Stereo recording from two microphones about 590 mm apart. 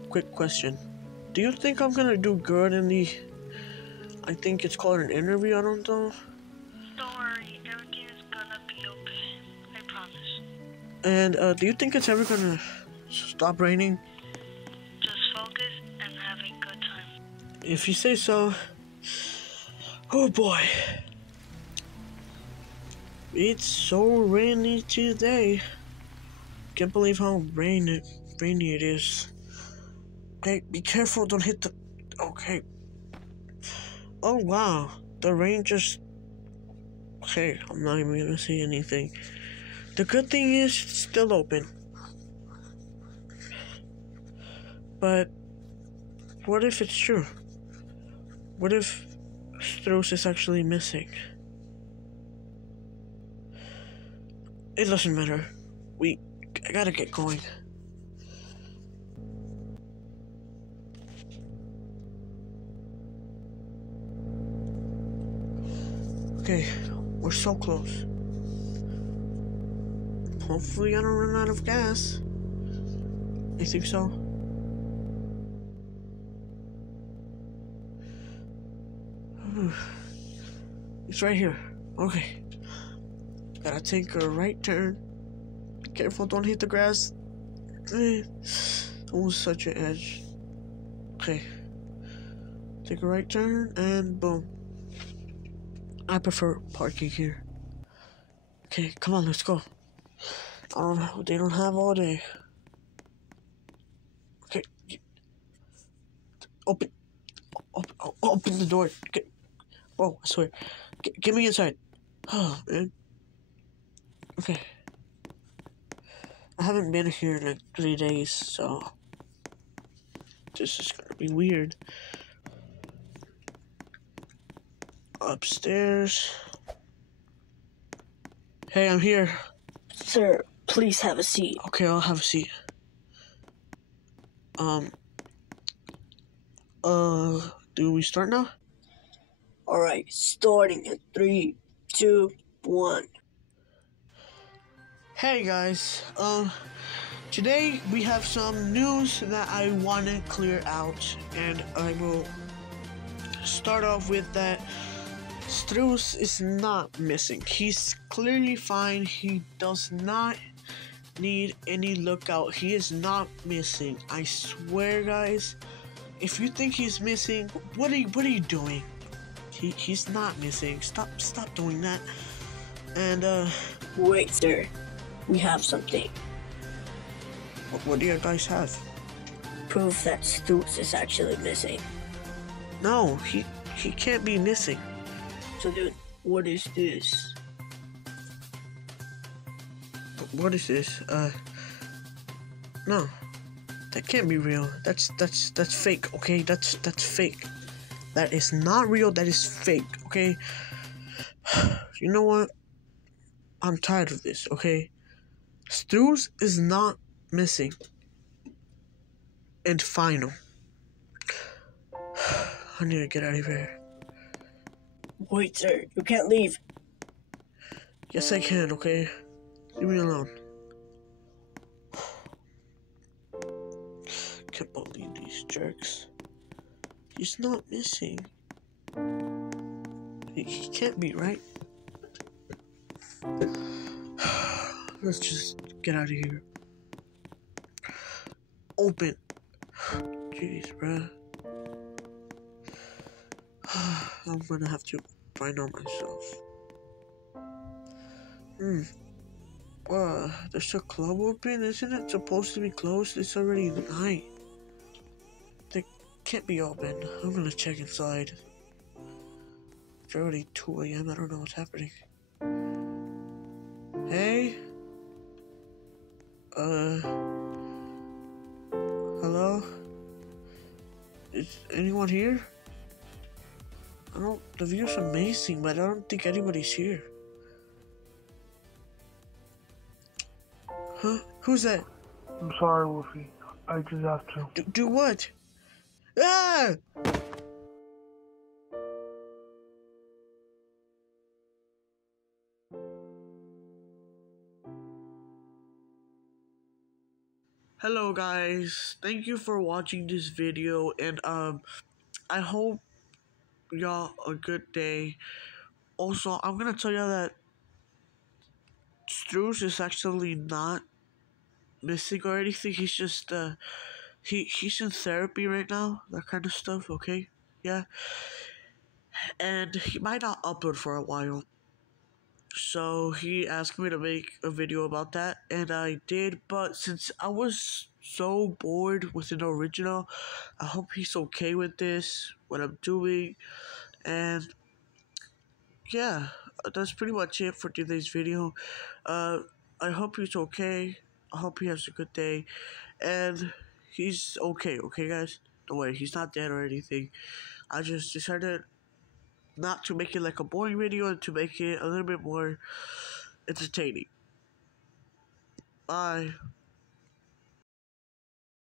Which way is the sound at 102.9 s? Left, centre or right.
Centre.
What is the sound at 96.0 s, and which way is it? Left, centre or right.
Speech, right.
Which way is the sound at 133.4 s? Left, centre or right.
Centre.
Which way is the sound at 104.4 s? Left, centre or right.
Right.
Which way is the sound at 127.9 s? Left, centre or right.
Centre.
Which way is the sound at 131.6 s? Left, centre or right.
Right.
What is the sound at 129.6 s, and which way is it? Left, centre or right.
Whispering, centre.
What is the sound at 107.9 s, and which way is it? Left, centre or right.
Speech, right.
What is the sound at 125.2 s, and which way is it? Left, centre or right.
Speech, right.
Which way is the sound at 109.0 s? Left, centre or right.
Right.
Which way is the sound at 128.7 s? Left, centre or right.
Right.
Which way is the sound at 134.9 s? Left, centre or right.
Centre.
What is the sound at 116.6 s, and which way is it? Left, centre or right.
Speech, right.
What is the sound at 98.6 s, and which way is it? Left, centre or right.
Speech, right.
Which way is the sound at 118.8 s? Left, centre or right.
Centre.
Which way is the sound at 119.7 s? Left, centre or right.
Centre.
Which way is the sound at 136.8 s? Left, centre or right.
Right.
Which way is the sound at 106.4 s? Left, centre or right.
Right.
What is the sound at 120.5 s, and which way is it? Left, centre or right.
Speech, right.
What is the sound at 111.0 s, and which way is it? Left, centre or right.
Speech, right.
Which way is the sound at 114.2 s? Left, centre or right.
Centre.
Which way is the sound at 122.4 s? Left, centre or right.
Centre.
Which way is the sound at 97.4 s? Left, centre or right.
Centre.